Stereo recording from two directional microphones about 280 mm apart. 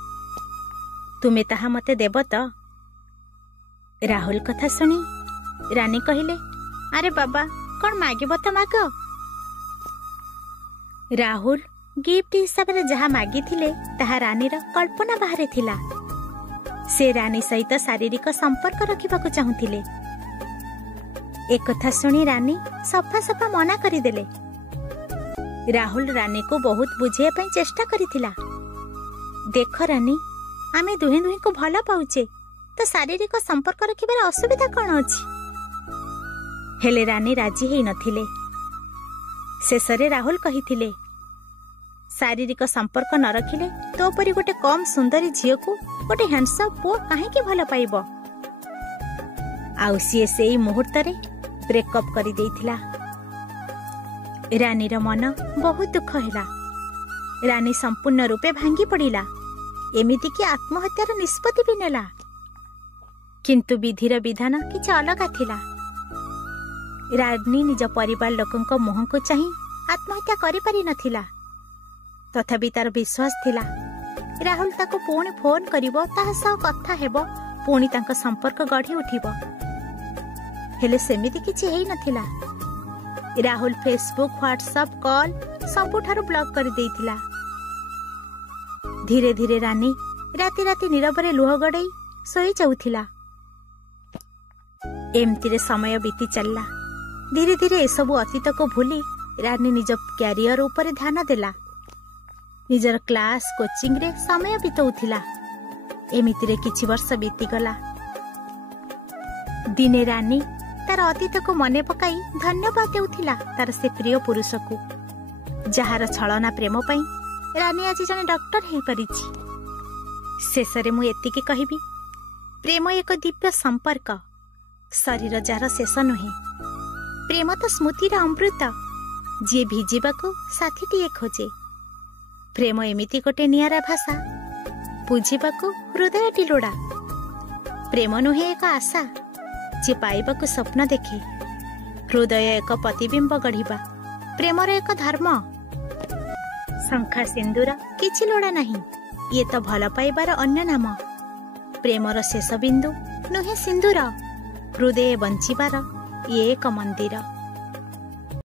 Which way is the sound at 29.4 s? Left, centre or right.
Centre.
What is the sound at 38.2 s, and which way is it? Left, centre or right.
Music, centre.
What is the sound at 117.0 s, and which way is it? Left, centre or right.
Speech, centre.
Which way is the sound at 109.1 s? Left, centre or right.
Centre.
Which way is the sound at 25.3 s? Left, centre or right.
Centre.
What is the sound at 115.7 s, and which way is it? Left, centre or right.
Speech, centre.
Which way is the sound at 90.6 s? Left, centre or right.
Centre.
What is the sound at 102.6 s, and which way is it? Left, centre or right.
Speech, centre.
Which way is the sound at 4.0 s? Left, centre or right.
Centre.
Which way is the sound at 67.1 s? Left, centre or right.
Centre.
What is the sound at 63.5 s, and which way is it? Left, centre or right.
Speech, centre.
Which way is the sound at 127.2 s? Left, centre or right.
Centre.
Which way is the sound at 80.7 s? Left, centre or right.
Centre.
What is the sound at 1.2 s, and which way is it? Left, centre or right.
Speech, centre.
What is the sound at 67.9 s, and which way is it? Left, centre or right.
Speech, centre.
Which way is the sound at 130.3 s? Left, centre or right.
Centre.